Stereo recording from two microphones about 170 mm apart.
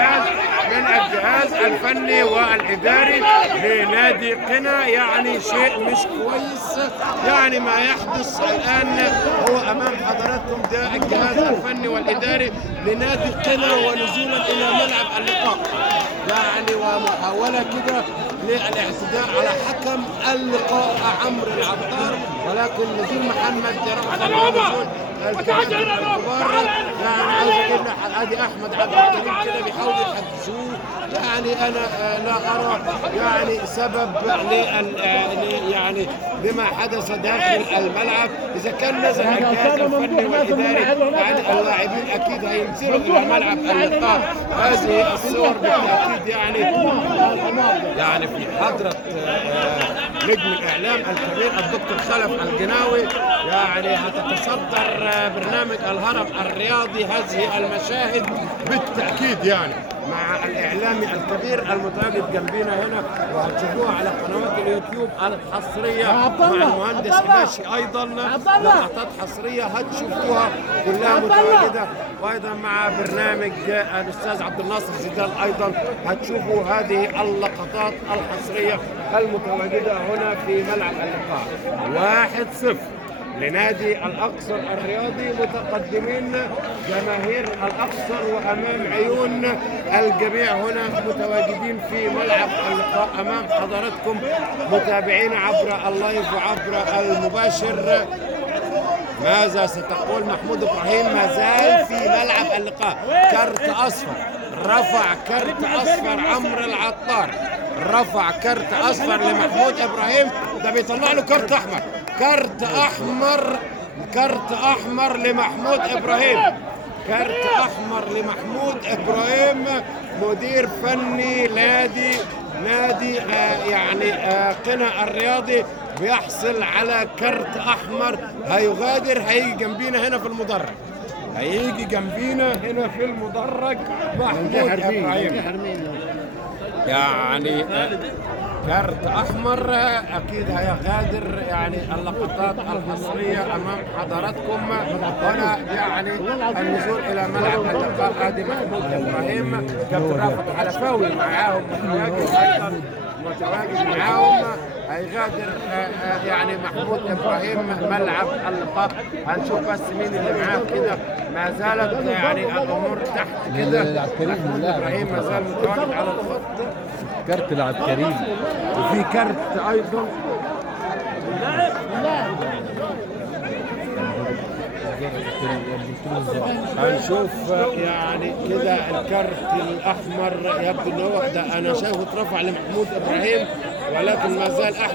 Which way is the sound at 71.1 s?
70° left (ahead or behind).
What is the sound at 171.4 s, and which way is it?
Speech, 15° right (ahead or behind).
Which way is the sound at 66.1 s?
90° left.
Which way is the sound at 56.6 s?
40° right (ahead or behind).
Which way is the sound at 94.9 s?
50° right (ahead or behind).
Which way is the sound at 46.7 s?
40° left (ahead or behind).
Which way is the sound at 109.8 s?
40° right (ahead or behind).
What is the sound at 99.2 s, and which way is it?
Speech, 40° right (ahead or behind).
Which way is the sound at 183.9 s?
50° right (ahead or behind).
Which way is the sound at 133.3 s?
50° right (ahead or behind).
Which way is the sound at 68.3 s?
75° left (ahead or behind).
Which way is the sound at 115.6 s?
50° right (ahead or behind).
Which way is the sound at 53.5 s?
40° right (ahead or behind).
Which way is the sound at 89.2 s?
50° right (ahead or behind).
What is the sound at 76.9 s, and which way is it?
Speech, 50° right (ahead or behind).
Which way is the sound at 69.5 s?
45° right (ahead or behind).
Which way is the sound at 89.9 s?
40° right (ahead or behind).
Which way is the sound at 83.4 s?
50° right (ahead or behind).